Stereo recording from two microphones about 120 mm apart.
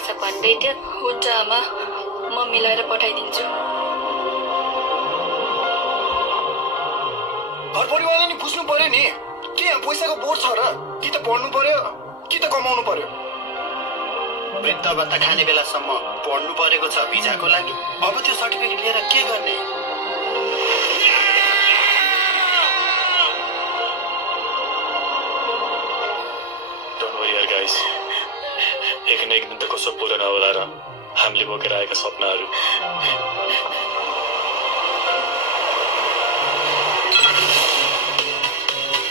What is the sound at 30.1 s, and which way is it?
Radio, 20° right (ahead or behind).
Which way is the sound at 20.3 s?
20° right (ahead or behind).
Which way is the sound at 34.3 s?
20° right (ahead or behind).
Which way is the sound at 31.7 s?
20° right (ahead or behind).